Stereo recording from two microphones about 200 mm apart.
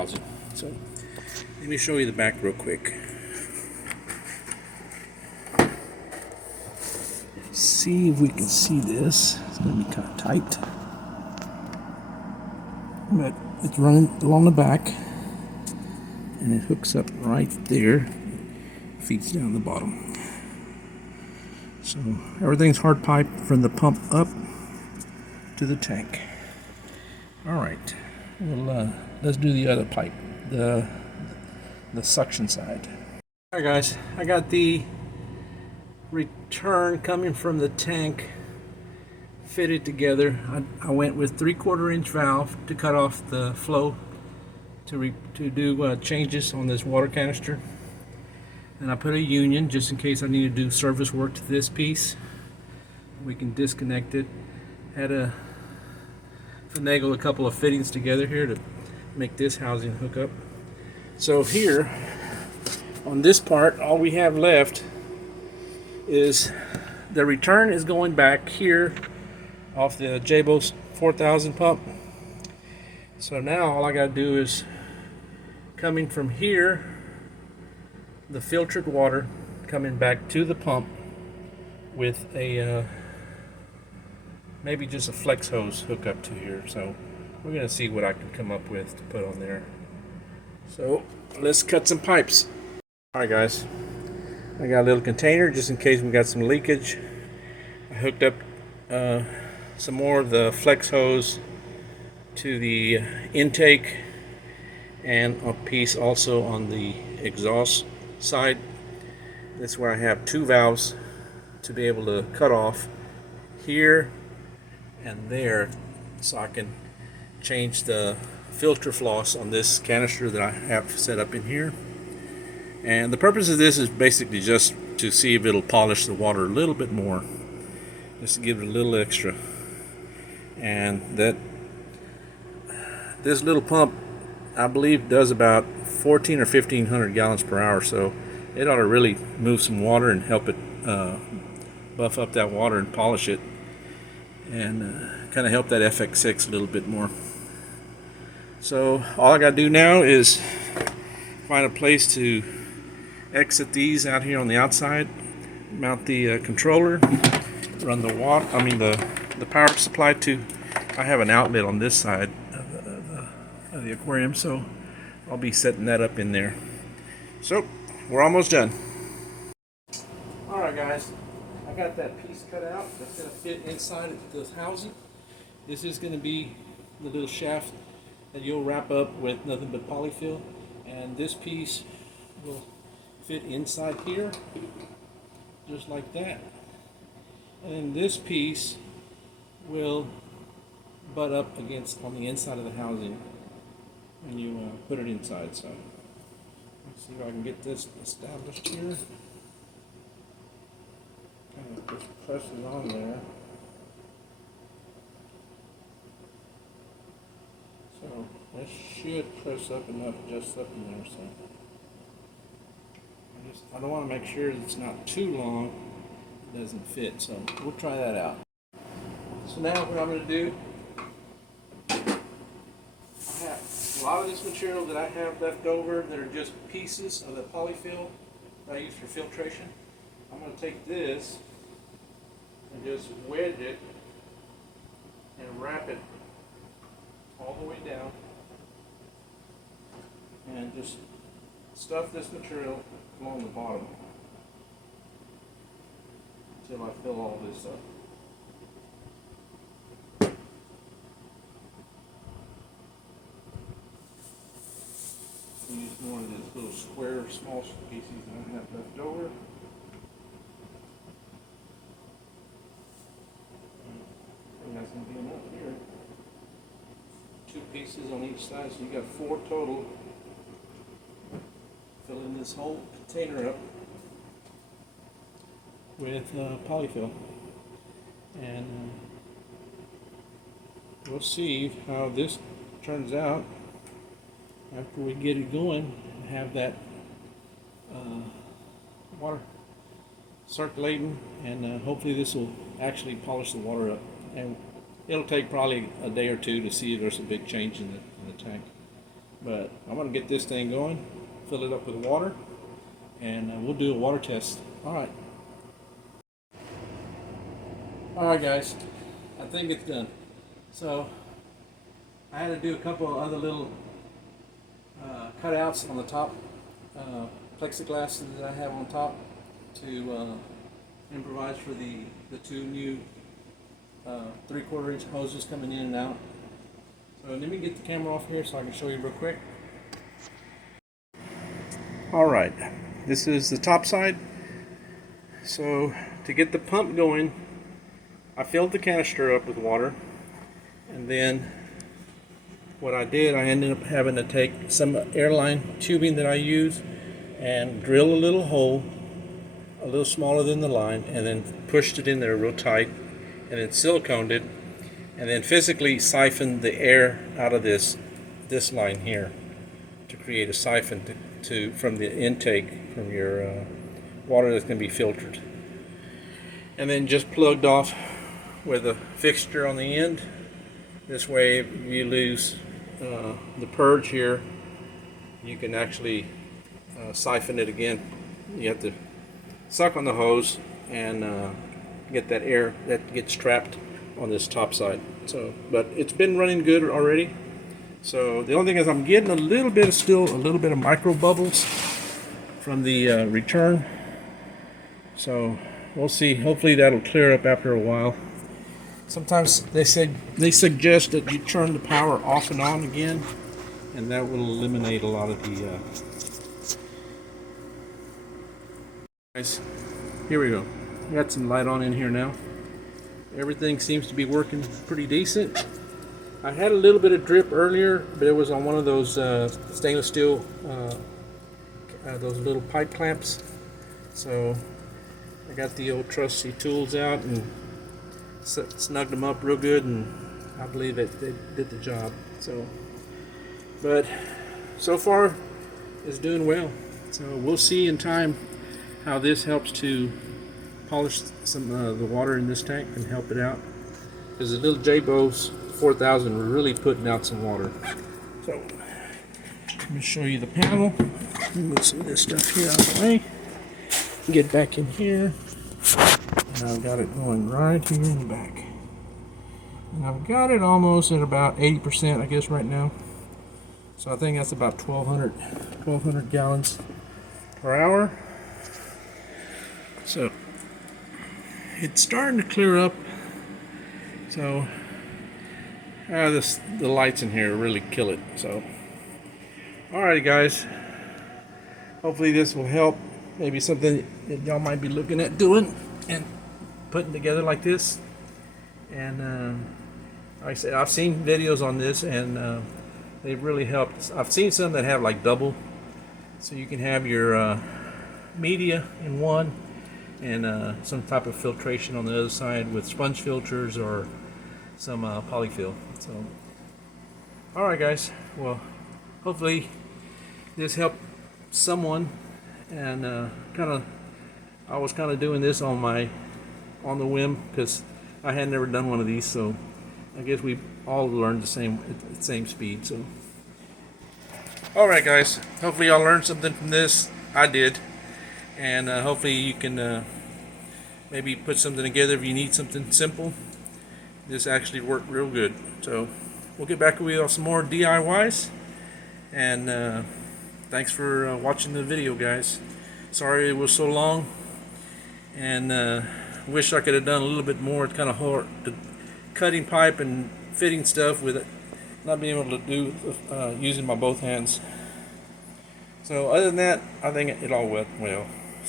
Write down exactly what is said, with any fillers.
So let me show you the back real quick. See if we can see this. It's going to be kind of tight, but it's running along the back and it hooks up right there, feeds down the bottom. So everything's hard pipe from the pump up to the tank. All right, well, uh, let's do the other pipe, the the suction side. All right, guys, I got the return coming from the tank fitted together. I, I went with three-quarter inch valve to cut off the flow to re, to do uh, changes on this water canister, and I put a union just in case I need to do service work to this piece. We can disconnect it. Had a finagle a couple of fittings together here to make this housing hook up. So here on this part, all we have left is the return is going back here off the Jabos four thousand pump. So now all I got to do is coming from here, the filtered water coming back to the pump with a uh, maybe just a flex hose hook up to here. So we're gonna see what I can come up with to put on there. So let's cut some pipes. Alright guys, I got a little container just in case we got some leakage. I hooked up uh, some more of the flex hose to the intake and a piece also on the exhaust side. That's where I have two valves to be able to cut off here and there, so I can change the filter floss on this canister that I have set up in here. And the purpose of this is basically just to see if it'll polish the water a little bit more, just to give it a little extra. And that this little pump, I believe, does about fourteen or fifteen hundred gallons per hour, so it ought to really move some water and help it uh, buff up that water and polish it, and uh, kind of help that F X six a little bit more. So all I got to do now is find a place to exit these out here on the outside, mount the uh, controller, run the water, I mean the the power supply to. I have an outlet on this side of the, of the, of the aquarium, so I'll be setting that up in there. So we're almost done. All right, guys, I got that piece cut out that's going to fit inside of this housing. This is going to be the little shaft that you'll wrap up with nothing but polyfill, and this piece will fit inside here just like that, and then this piece will butt up against on the inside of the housing when you uh, put it inside. So let's see if I can get this established here. Kind of just press it on there. So this should press up enough, just up in there. So I just I don't want to make sure it's not too long, it doesn't fit. So we'll try that out. So now what I'm going to do, I have a lot of this material that I have left over that are just pieces of the polyfill that I use for filtration. I'm going to take this and just wedge it and wrap it all the way down, and just stuff this material along the bottom until I fill all this up. Use more of these little square, small pieces that I have left over. I think that's going to be enough here. Two pieces on each side, so you got four total. Filling this whole container up with uh, polyfill, and uh, we'll see how this turns out after we get it going and have that uh, water circulating, and uh, hopefully this will actually polish the water up. And it'll take probably a day or two to see if there's a big change in the, in the tank. But I'm going to get this thing going, fill it up with water, and uh, we'll do a water test. Alright. Alright guys, I think it's done. So I had to do a couple of other little uh, cutouts on the top, uh, plexiglass that I have on top to uh, improvise for the, the two new uh, three quarter inch hoses coming in and out. So let me get the camera off here so I can show you real quick. Alright, this is the top side. So to get the pump going, I filled the canister up with water, and then what I did, I ended up having to take some airline tubing that I use and drill a little hole a little smaller than the line, and then pushed it in there real tight, and then siliconed it, and then physically siphoned the air out of this this line here to create a siphon to, to from the intake from your uh, water that's going to be filtered, and then just plugged off with a fixture on the end. This way, if you lose uh, the purge here, you can actually uh, siphon it again. You have to suck on the hose and uh, get that air that gets trapped on this top side. So, but it's been running good already. So the only thing is I'm getting a little bit of still a little bit of micro bubbles from the uh, return. So we'll see. Hopefully that'll clear up after a while. Sometimes they said they suggest that you turn the power off and on again, and that will eliminate a lot of the. Uh... Guys, here we go. I got some light on in here now. Everything seems to be working pretty decent. I had a little bit of drip earlier, but it was on one of those uh, stainless steel, uh, uh, those little pipe clamps. So I got the old trusty tools out and snugged them up real good, and I believe that they did the job. So, but so far it's doing well. So we'll see in time how this helps to polish some uh, the water in this tank and help it out, because the little J-Bos four thousand are really putting out some water. So let me show you the panel. Move some of this stuff here out of the way. Get back in here. And I've got it going right here in the back. And I've got it almost at about eighty percent, I guess, right now. So I think that's about twelve hundred gallons per hour. So it's starting to clear up. So uh, this, the lights in here really kill it. So alrighty guys, hopefully this will help. Maybe something that y'all might be looking at doing and putting together like this. And um, like I said, I've seen videos on this, and uh, they've really helped. I've seen some that have like double, so you can have your uh, media in one and uh, some type of filtration on the other side with sponge filters or some uh, polyfill. So alright guys, well hopefully this helped someone. And uh, kind of I was kind of doing this on my on the whim, because I had never done one of these, so I guess we all learned the same at the same speed. So alright guys, hopefully y'all learned something from this. I did. And uh, hopefully you can uh, maybe put something together if you need something simple. This actually worked real good. So we'll get back with you on some more D I Ys. And uh, thanks for uh, watching the video, guys. Sorry it was so long, and uh, wish I could have done a little bit more. It's kind of hard to cutting pipe and fitting stuff with it, not being able to do uh, using my both hands. So other than that, I think it all went well.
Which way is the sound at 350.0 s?
10° left (ahead or behind).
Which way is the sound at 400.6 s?
Centre (ahead or behind).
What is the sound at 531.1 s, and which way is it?
Speech, 5° left (ahead or behind).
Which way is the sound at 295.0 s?
35° left (ahead or behind).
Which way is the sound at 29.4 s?
5° left (ahead or behind).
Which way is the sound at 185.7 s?
35° left (ahead or behind).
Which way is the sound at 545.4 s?
10° left (ahead or behind).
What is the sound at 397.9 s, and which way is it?
Speech, 5° right (ahead or behind).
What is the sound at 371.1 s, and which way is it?
Speech, 10° left (ahead or behind).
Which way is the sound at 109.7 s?
5° left (ahead or behind).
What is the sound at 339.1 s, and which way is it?
Speech, 5° left (ahead or behind).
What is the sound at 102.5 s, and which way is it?
Speech, 5° right (ahead or behind).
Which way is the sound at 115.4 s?
Centre (ahead or behind).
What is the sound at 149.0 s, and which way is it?
Speech, 20° left (ahead or behind).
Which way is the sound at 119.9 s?
Centre (ahead or behind).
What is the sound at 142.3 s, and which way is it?
Speech, centre (ahead or behind).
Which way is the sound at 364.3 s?
5° left (ahead or behind).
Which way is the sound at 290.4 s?
35° left (ahead or behind).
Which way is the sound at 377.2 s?
5° left (ahead or behind).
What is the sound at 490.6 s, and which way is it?
Speech, 10° left (ahead or behind).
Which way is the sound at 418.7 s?
15° right (ahead or behind).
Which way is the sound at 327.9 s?
30° left (ahead or behind).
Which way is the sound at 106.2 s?
10° right (ahead or behind).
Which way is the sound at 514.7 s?
5° left (ahead or behind).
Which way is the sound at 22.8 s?
10° left (ahead or behind).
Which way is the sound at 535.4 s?
5° left (ahead or behind).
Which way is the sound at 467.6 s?
15° left (ahead or behind).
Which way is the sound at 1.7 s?
10° left (ahead or behind).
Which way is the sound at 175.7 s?
35° left (ahead or behind).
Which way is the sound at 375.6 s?
5° left (ahead or behind).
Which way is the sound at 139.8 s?
25° left (ahead or behind).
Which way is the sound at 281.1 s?
35° left (ahead or behind).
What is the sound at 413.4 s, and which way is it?
Speech, 5° right (ahead or behind).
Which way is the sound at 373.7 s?
5° left (ahead or behind).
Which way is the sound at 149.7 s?
Centre (ahead or behind).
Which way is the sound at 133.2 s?
5° left (ahead or behind).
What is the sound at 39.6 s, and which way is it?
Speech, 10° left (ahead or behind).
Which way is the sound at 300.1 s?
35° left (ahead or behind).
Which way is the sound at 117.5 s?
15° right (ahead or behind).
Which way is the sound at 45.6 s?
10° left (ahead or behind).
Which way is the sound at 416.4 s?
15° left (ahead or behind).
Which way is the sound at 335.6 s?
Centre (ahead or behind).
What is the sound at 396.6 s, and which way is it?
Speech, 15° left (ahead or behind).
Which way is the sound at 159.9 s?
Centre (ahead or behind).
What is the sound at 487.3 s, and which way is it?
Speech, 5° left (ahead or behind).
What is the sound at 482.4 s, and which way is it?
Speech, 5° left (ahead or behind).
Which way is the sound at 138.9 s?
50° right (ahead or behind).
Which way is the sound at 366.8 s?
5° left (ahead or behind).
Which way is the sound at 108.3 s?
55° right (ahead or behind).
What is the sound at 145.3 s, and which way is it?
Speech, 15° left (ahead or behind).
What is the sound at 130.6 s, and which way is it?
Speech, 10° right (ahead or behind).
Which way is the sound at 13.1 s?
15° left (ahead or behind).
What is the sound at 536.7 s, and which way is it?
Speech, 5° left (ahead or behind).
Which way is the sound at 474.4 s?
5° right (ahead or behind).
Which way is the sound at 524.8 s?
5° left (ahead or behind).